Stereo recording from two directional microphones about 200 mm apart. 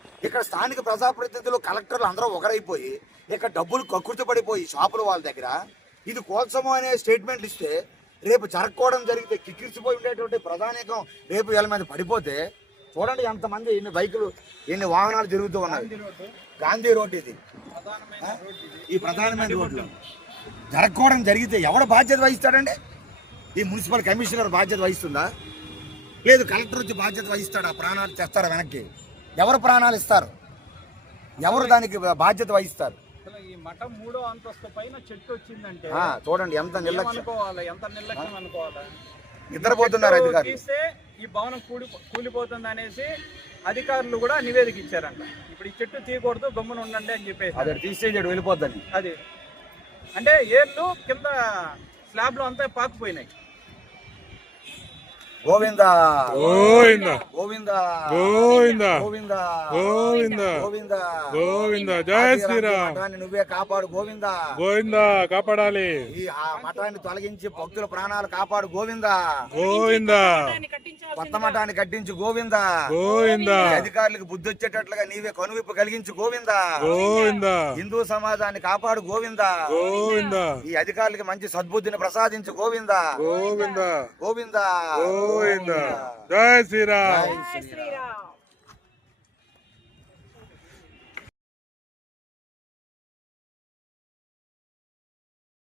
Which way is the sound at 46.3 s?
10° left (ahead or behind).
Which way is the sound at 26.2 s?
50° right (ahead or behind).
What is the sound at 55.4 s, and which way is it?
A man's voice, 15° left (ahead or behind).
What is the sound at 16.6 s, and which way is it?
Speech, 25° right (ahead or behind).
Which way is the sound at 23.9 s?
40° right (ahead or behind).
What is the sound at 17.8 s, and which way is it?
A man's voice, 40° right (ahead or behind).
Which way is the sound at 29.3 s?
30° right (ahead or behind).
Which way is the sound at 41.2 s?
25° left (ahead or behind).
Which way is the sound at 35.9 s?
5° left (ahead or behind).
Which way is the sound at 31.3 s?
15° right (ahead or behind).